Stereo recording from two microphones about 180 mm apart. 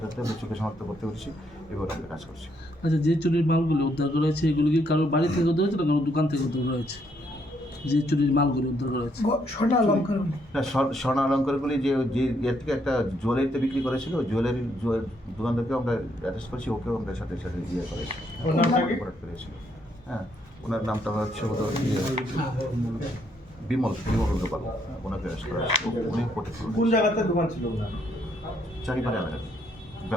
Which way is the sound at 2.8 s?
65° left (ahead or behind).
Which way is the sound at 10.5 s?
Centre (ahead or behind).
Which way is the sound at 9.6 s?
30° left (ahead or behind).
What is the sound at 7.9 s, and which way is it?
Speech, 65° left (ahead or behind).